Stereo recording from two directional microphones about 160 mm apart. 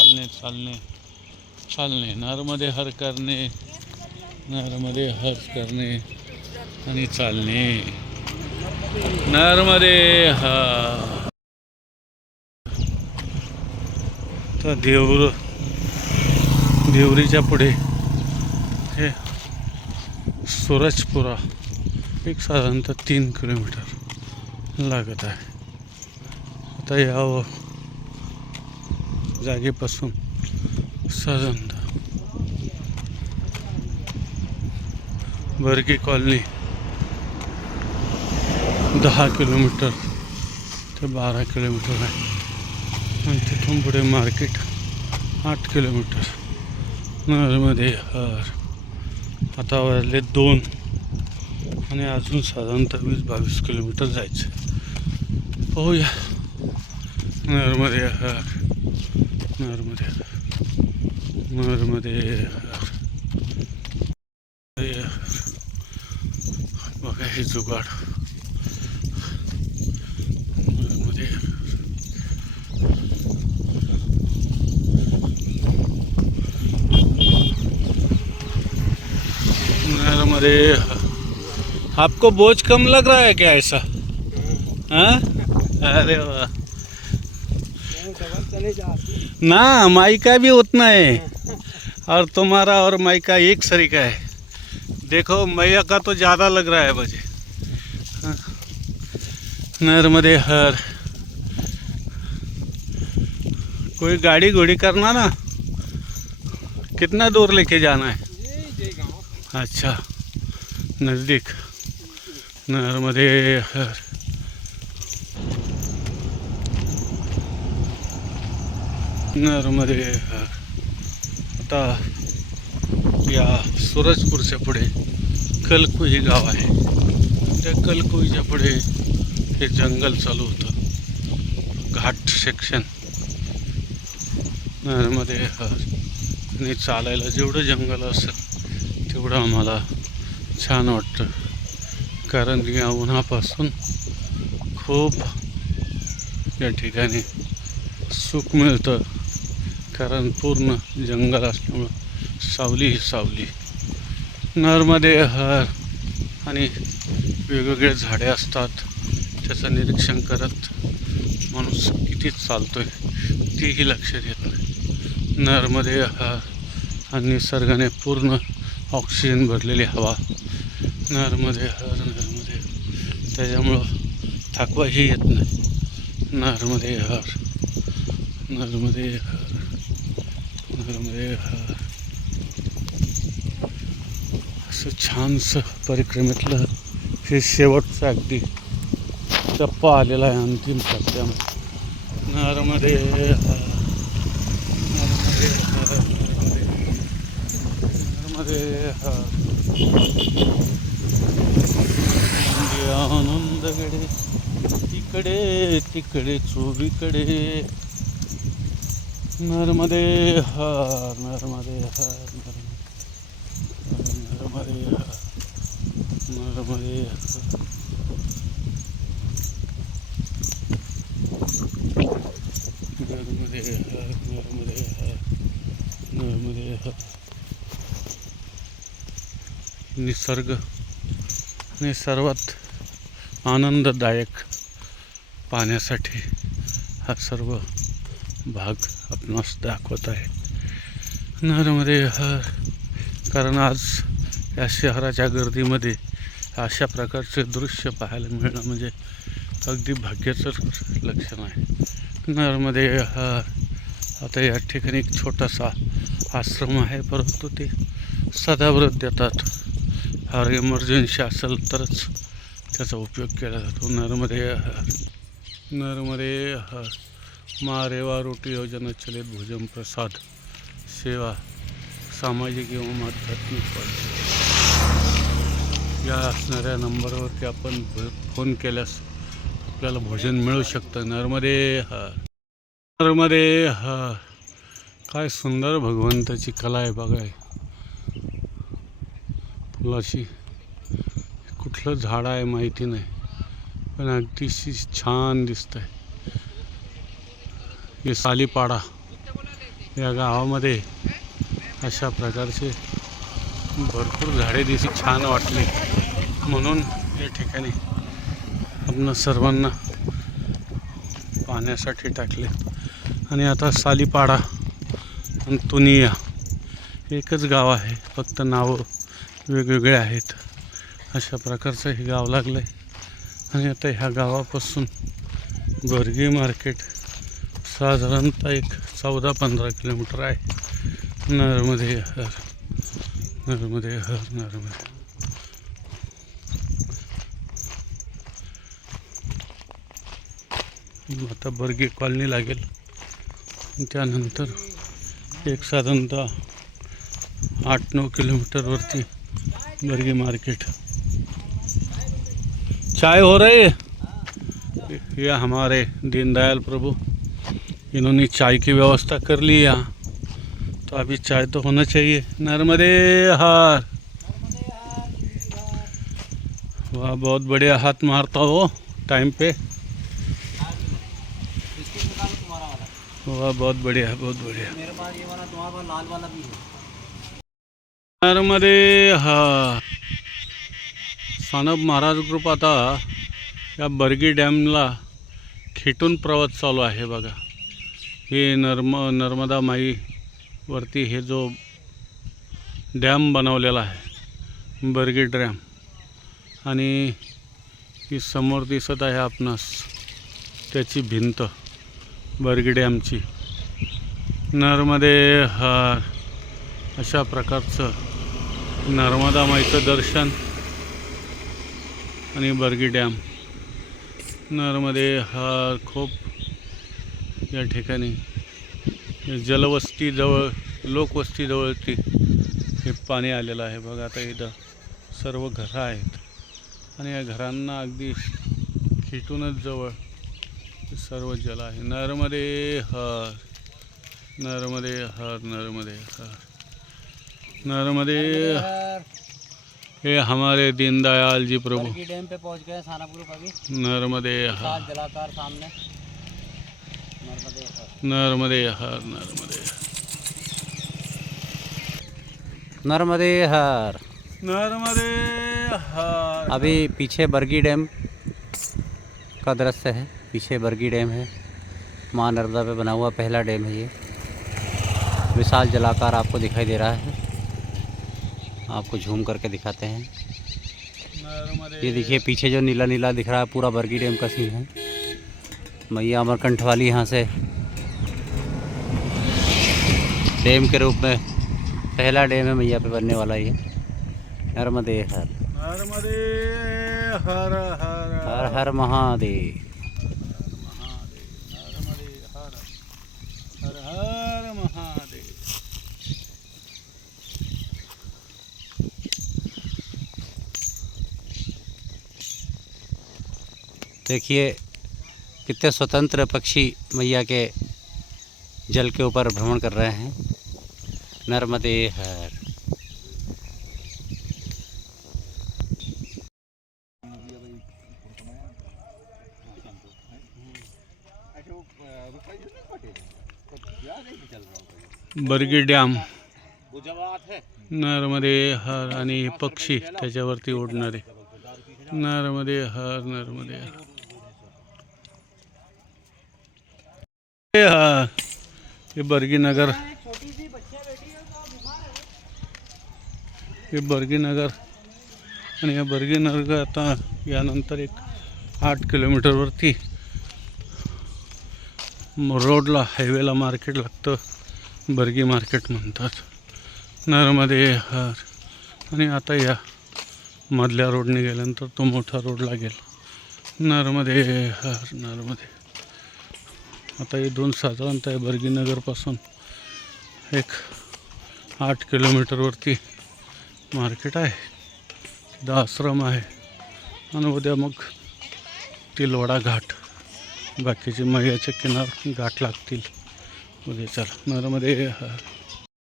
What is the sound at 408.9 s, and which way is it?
Speech, 5° right (ahead or behind).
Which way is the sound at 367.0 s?
35° right (ahead or behind).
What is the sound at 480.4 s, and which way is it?
Speech, centre (ahead or behind).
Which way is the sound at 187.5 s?
15° right (ahead or behind).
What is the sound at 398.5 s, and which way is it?
Speech, 10° right (ahead or behind).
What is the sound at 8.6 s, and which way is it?
Vehicle, 30° left (ahead or behind).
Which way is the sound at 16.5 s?
25° left (ahead or behind).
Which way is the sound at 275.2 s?
45° left (ahead or behind).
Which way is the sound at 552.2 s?
20° right (ahead or behind).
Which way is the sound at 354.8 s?
15° right (ahead or behind).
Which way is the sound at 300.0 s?
15° left (ahead or behind).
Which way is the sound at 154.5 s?
20° right (ahead or behind).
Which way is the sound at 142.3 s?
5° right (ahead or behind).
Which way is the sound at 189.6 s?
25° right (ahead or behind).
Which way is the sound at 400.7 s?
10° right (ahead or behind).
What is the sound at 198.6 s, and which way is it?
Speech, 15° right (ahead or behind).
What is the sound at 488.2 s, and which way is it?
Speech, 10° left (ahead or behind).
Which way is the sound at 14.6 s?
25° right (ahead or behind).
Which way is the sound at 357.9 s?
40° right (ahead or behind).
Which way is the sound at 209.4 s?
20° left (ahead or behind).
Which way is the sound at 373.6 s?
15° right (ahead or behind).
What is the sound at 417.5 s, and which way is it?
Speech, centre (ahead or behind).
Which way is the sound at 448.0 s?
5° right (ahead or behind).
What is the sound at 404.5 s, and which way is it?
Speech, 10° right (ahead or behind).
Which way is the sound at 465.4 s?
5° right (ahead or behind).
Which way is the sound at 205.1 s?
10° left (ahead or behind).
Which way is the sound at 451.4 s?
45° right (ahead or behind).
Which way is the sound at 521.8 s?
70° right (ahead or behind).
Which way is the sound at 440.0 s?
15° right (ahead or behind).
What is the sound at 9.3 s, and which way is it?
A man's voice, 5° right (ahead or behind).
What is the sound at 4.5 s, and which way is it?
Speech, 50° right (ahead or behind).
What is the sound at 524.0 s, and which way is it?
Speech, 90° right.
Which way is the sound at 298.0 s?
15° left (ahead or behind).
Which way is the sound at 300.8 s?
45° right (ahead or behind).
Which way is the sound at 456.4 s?
5° right (ahead or behind).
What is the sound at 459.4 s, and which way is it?
Speech, 5° right (ahead or behind).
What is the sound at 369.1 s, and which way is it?
Speech, 25° right (ahead or behind).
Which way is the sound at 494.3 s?
60° right (ahead or behind).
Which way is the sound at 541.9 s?
Centre (ahead or behind).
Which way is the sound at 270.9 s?
10° right (ahead or behind).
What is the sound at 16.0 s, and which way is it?
Vehicle, 45° left (ahead or behind).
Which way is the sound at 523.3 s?
Centre (ahead or behind).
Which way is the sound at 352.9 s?
45° right (ahead or behind).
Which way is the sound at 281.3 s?
10° right (ahead or behind).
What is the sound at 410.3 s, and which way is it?
Vehicle, 75° right (ahead or behind).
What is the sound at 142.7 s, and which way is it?
Speech, 20° right (ahead or behind).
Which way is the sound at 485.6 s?
15° right (ahead or behind).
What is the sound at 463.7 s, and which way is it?
Motorcycle, 90° right.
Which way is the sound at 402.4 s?
10° right (ahead or behind).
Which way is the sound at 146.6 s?
10° right (ahead or behind).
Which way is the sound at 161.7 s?
15° right (ahead or behind).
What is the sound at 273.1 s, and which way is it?
Speech, 90° right.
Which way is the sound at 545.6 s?
Centre (ahead or behind).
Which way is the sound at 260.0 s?
10° right (ahead or behind).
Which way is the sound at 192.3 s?
40° right (ahead or behind).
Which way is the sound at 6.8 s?
75° right (ahead or behind).